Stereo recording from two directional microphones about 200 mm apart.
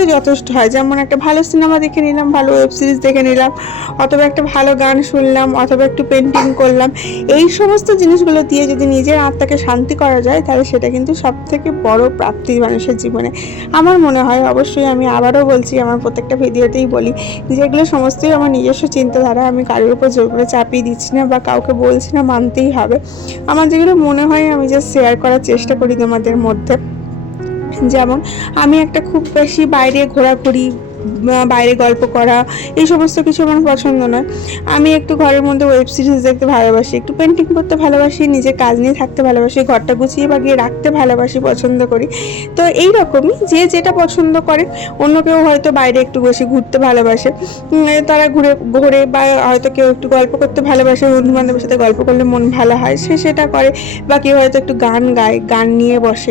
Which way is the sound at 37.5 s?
30° left (ahead or behind).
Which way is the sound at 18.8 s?
30° left (ahead or behind).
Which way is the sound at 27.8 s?
25° left (ahead or behind).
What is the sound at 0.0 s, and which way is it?
A woman's voice, 35° left (ahead or behind).